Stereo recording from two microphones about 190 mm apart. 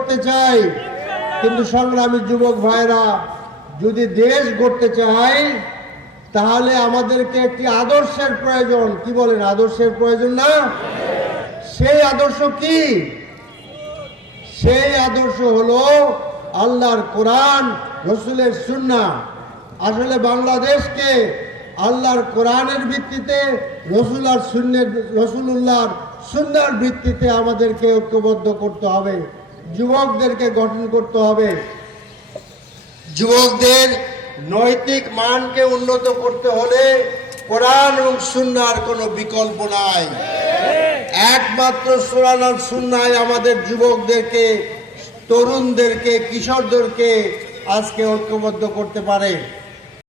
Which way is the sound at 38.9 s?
25° right (ahead or behind).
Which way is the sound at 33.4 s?
45° right (ahead or behind).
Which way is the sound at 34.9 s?
10° right (ahead or behind).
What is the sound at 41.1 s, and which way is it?
A man's voice, 60° right (ahead or behind).